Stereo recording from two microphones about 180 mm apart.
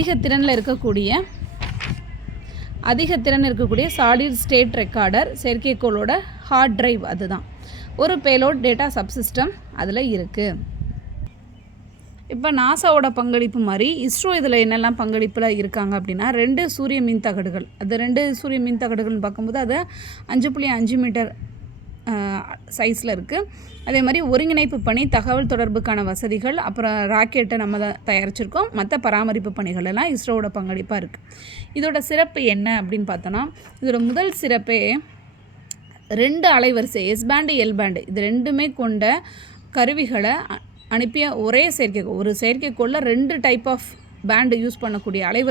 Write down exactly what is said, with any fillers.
அதிக திறனில் இருக்கக்கூடிய அதிக திறன் இருக்கக்கூடிய solid state recorder செயற்கைக்கோளோட hard drive அதுதான். ஒரு பேலோட் டேட்டா சப்சிஸ்டம் அதில் இருக்குது. இப்போ நாசாவோட பங்களிப்பு மாதிரி இஸ்ரோ இதில் என்னெல்லாம் பங்களிப்பில் இருக்காங்க அப்படின்னா, ரெண்டு சூரிய மின் தகடுகள், அது ரெண்டு சூரிய மின் தகடுகள்னு பார்க்கும்போது அது அஞ்சு புள்ளி அஞ்சு மீட்டர் சைஸில் இருக்குது. அதே மாதிரி ஒருங்கிணைப்பு பணி, தகவல் தொடர்புக்கான வசதிகள், அப்புறம் ராக்கெட்டை நம்ம தான் தயாரிச்சிருக்கோம், மற்ற பராமரிப்பு பணிகள் எல்லாம் இஸ்ரோவோட பங்களிப்பாக இருக்குது. இதோட சிறப்பு என்ன அப்படின்னு பார்த்தோன்னா, இதோட முதல் சிறப்பே ரெண்டு அலைவரிசை எஸ் பேண்டு எல் பேண்டு இது ரெண்டுமே கொண்ட கருவிகளை அனுப்பிய ஒரே செயற்கைக்கோள். ஒரு செயற்கைக்கோளில் ரெண்டு டைப் ஆஃப் பேண்டு யூஸ் பண்ணக்கூடிய அலைவரிசை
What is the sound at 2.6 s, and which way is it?
A woman's voice, 25° right (ahead or behind).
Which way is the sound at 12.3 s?
30° right (ahead or behind).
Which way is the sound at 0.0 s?
25° right (ahead or behind).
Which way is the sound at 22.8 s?
30° right (ahead or behind).